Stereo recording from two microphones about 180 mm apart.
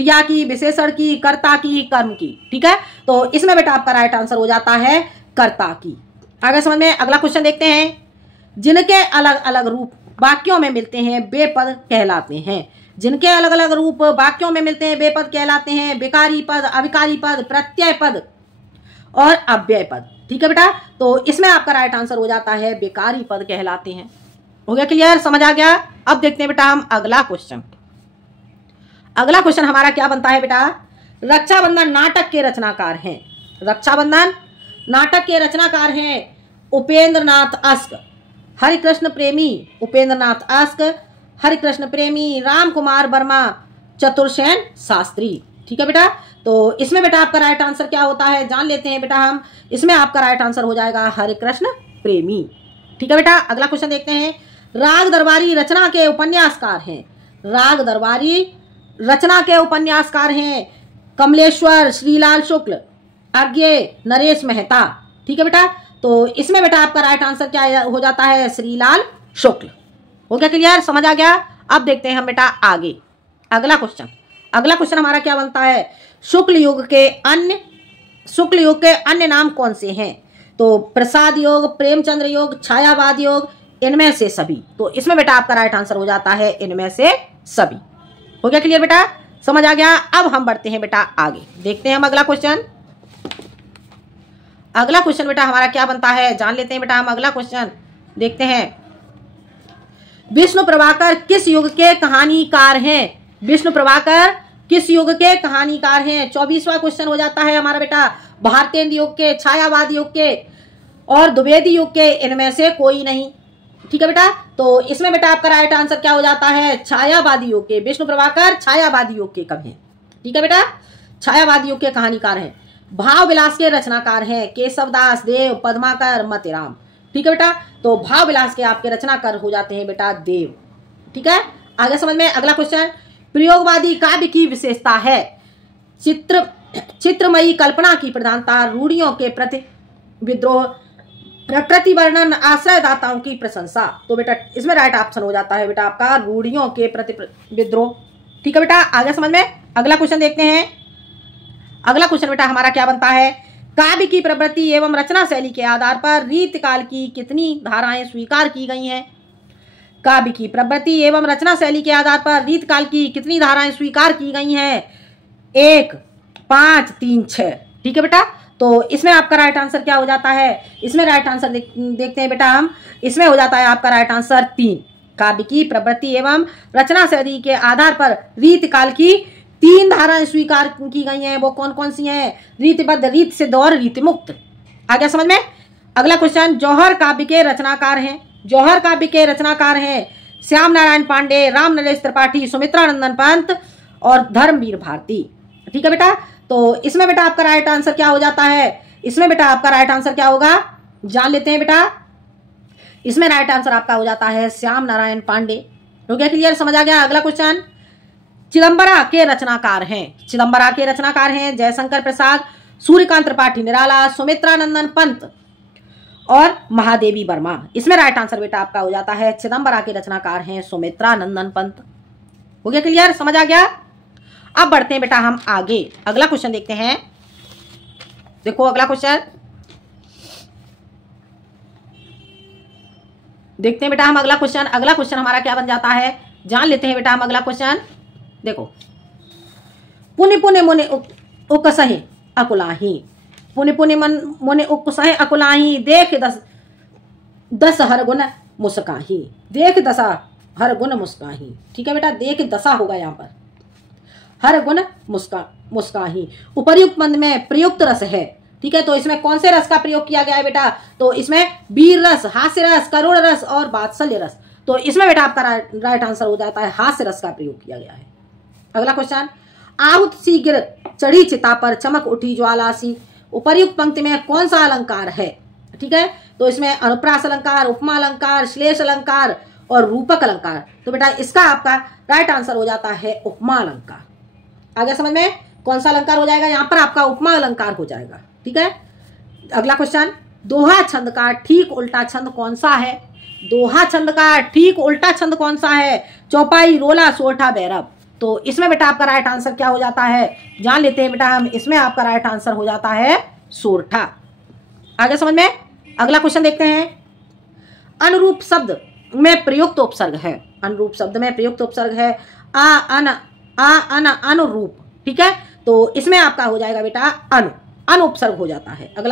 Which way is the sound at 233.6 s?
5° left (ahead or behind).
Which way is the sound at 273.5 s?
20° right (ahead or behind).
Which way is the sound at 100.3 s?
20° right (ahead or behind).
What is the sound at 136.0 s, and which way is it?
A woman's voice, 25° right (ahead or behind).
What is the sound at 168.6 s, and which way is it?
Speech, 5° right (ahead or behind).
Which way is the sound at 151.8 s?
5° right (ahead or behind).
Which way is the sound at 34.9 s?
25° right (ahead or behind).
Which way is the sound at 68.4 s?
20° right (ahead or behind).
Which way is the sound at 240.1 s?
15° right (ahead or behind).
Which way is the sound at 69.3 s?
5° right (ahead or behind).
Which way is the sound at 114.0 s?
20° right (ahead or behind).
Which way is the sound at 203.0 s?
15° right (ahead or behind).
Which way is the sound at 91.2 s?
Centre (ahead or behind).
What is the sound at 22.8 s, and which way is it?
A woman's voice, 20° right (ahead or behind).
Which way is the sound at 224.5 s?
10° left (ahead or behind).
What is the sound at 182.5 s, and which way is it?
Speech, 15° right (ahead or behind).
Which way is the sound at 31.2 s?
45° right (ahead or behind).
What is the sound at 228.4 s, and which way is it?
A woman's voice, centre (ahead or behind).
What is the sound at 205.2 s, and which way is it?
A woman's voice, 20° right (ahead or behind).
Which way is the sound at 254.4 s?
25° right (ahead or behind).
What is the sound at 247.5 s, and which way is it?
A woman's voice, 25° right (ahead or behind).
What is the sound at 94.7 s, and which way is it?
A woman's voice, centre (ahead or behind).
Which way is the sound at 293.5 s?
20° right (ahead or behind).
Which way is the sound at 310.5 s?
15° right (ahead or behind).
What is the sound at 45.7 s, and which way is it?
Speech, 25° right (ahead or behind).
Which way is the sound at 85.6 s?
20° right (ahead or behind).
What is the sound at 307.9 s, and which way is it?
Speech, 15° right (ahead or behind).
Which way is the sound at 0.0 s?
10° right (ahead or behind).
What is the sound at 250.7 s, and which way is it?
A woman's voice, 25° right (ahead or behind).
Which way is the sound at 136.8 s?
25° right (ahead or behind).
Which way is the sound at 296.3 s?
10° right (ahead or behind).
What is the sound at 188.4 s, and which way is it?
A woman's voice, centre (ahead or behind).